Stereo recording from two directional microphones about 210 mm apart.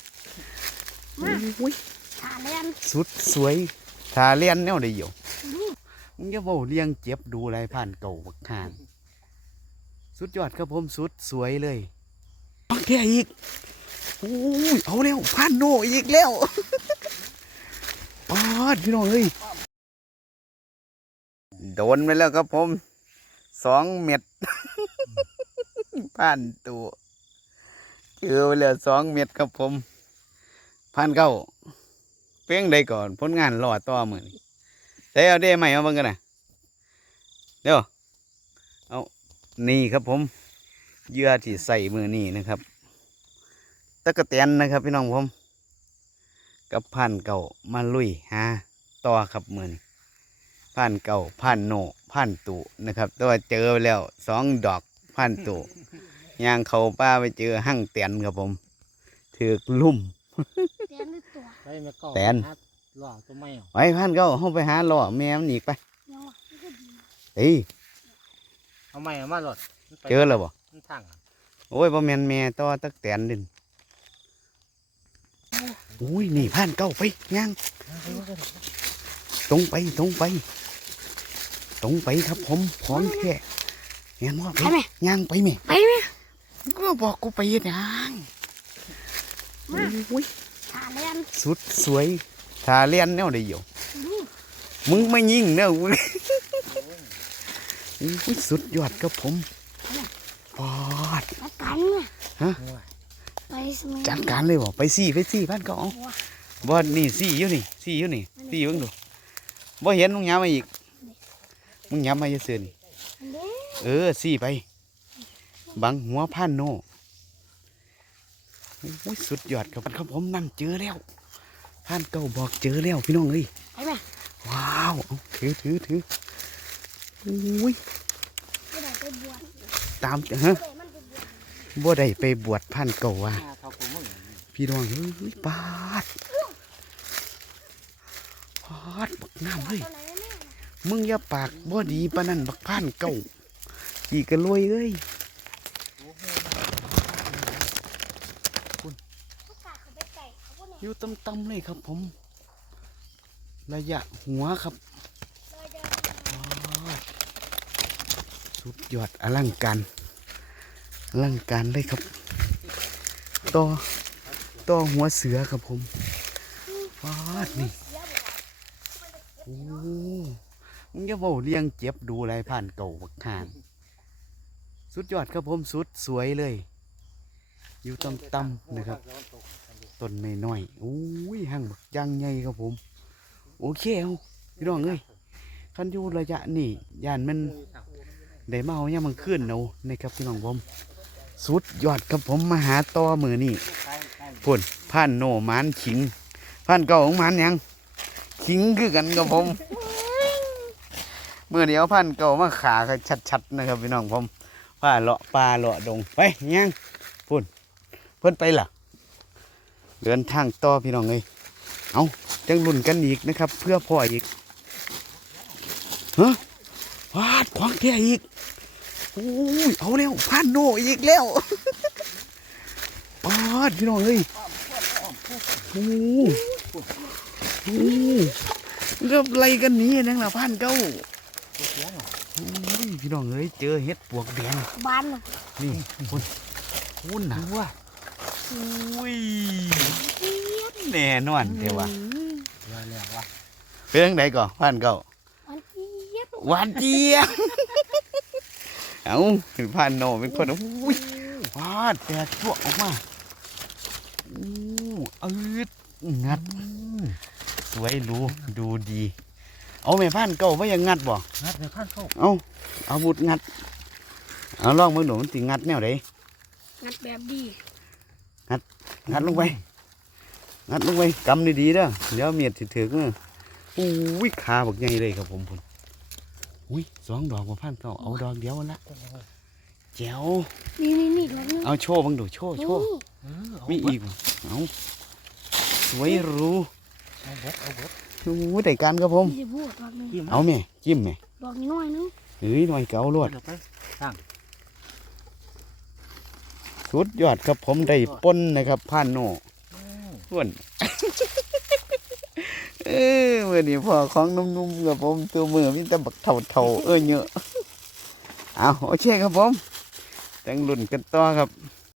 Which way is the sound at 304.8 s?
15° left (ahead or behind).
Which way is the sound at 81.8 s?
10° left (ahead or behind).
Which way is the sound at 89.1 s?
50° right (ahead or behind).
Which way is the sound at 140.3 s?
55° right (ahead or behind).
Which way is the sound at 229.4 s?
25° left (ahead or behind).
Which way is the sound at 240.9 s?
5° left (ahead or behind).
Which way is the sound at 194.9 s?
Centre (ahead or behind).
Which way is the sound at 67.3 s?
15° left (ahead or behind).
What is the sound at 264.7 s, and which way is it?
Speech, 15° left (ahead or behind).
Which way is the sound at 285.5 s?
35° right (ahead or behind).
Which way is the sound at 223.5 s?
15° left (ahead or behind).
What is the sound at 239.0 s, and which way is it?
Speech, centre (ahead or behind).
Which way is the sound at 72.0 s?
10° left (ahead or behind).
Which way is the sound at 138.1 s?
55° right (ahead or behind).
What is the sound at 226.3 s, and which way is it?
Speech, 45° right (ahead or behind).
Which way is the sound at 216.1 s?
25° right (ahead or behind).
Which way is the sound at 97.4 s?
30° right (ahead or behind).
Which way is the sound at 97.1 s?
45° right (ahead or behind).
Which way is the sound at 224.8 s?
50° right (ahead or behind).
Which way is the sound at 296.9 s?
35° left (ahead or behind).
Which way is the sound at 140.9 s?
Centre (ahead or behind).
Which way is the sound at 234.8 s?
45° right (ahead or behind).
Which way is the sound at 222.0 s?
50° right (ahead or behind).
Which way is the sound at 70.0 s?
5° left (ahead or behind).